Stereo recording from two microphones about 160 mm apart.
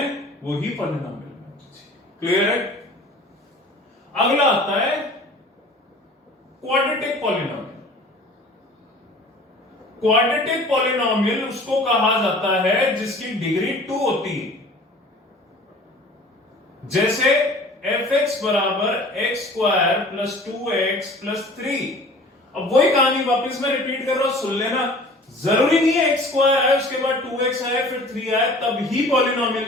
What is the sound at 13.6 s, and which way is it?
Speech, 20° right (ahead or behind).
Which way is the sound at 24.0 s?
20° left (ahead or behind).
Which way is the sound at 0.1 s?
Centre (ahead or behind).